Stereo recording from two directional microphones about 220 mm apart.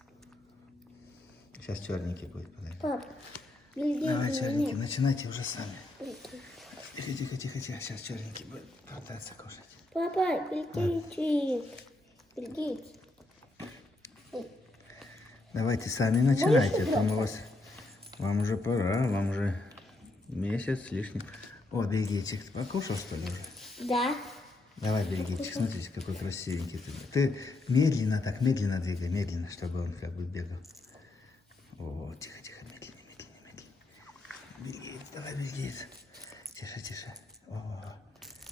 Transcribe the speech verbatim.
Сейчас черненький будет, подожди. Пап, давай черненький, начинайте уже сами. Тихо, тихо, тихо, тихо. Сейчас черненький будет пытаться кушать. Папа, прикиньте. Прикиньте. Давайте сами начинайте, а то мы вас... Вам уже пора, вам уже месяц с лишним. О, Бельгийчик, ты покушал, что ли, уже? Да. Давай, Бельгийчик, смотрите, какой красивенький ты. Ты медленно, так, медленно двигай, медленно, чтобы он как бы бегал. О, тихо, тихо, медленно, медленно, медленно. Бельгиец, давай, бельгиец. Тише, тише. О.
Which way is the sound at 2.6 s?
5° left (ahead or behind).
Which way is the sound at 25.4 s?
10° left (ahead or behind).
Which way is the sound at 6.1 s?
Centre (ahead or behind).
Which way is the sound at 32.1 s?
15° left (ahead or behind).